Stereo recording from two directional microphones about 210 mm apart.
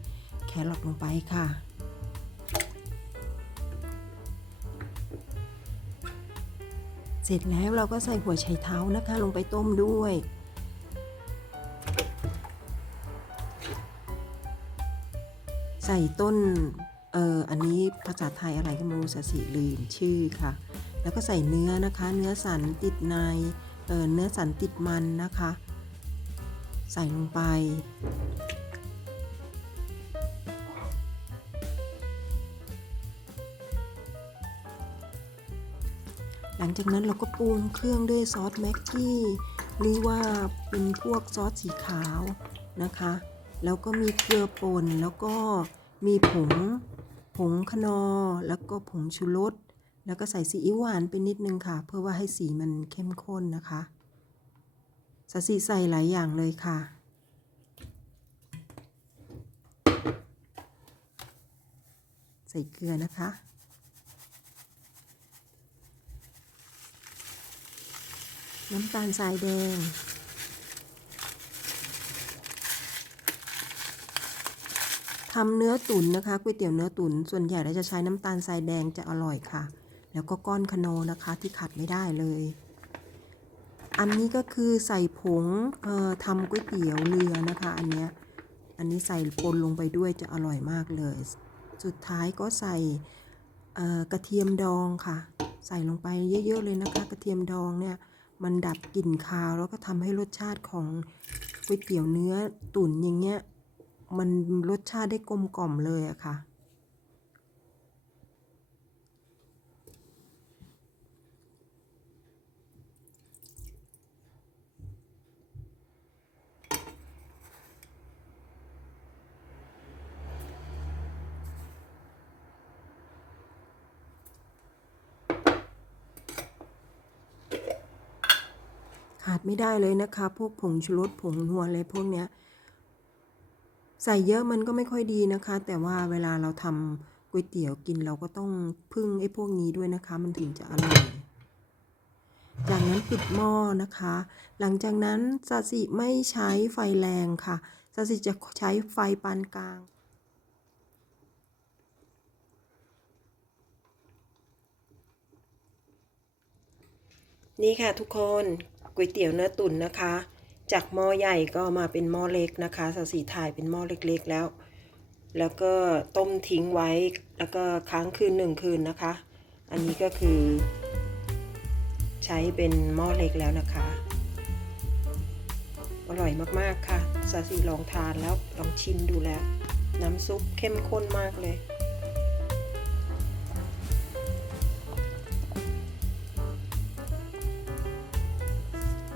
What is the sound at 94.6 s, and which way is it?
Speech, 15° left (ahead or behind).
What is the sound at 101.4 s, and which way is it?
Drip, 5° right (ahead or behind).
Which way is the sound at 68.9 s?
15° left (ahead or behind).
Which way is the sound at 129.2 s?
15° left (ahead or behind).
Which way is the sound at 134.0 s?
15° left (ahead or behind).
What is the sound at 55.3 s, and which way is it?
Speech, 15° left (ahead or behind).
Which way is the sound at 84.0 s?
15° left (ahead or behind).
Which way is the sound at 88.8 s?
15° left (ahead or behind).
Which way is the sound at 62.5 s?
15° left (ahead or behind).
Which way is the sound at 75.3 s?
15° left (ahead or behind).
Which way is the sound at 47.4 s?
15° left (ahead or behind).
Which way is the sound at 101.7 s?
15° left (ahead or behind).